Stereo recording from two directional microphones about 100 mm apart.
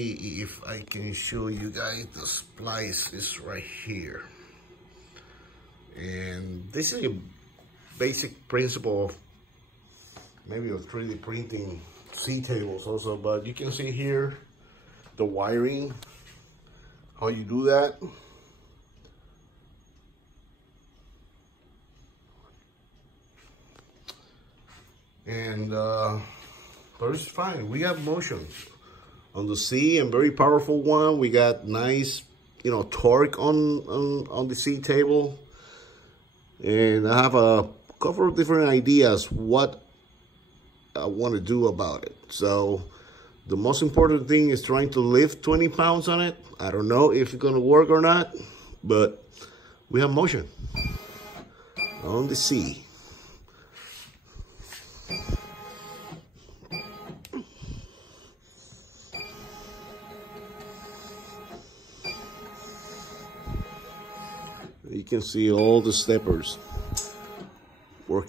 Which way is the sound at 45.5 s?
45° right (ahead or behind).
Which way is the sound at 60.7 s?
25° right (ahead or behind).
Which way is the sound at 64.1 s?
20° right (ahead or behind).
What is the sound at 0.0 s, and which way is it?
Speech, 10° right (ahead or behind).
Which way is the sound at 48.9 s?
45° right (ahead or behind).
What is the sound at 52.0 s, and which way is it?
Speech, 30° right (ahead or behind).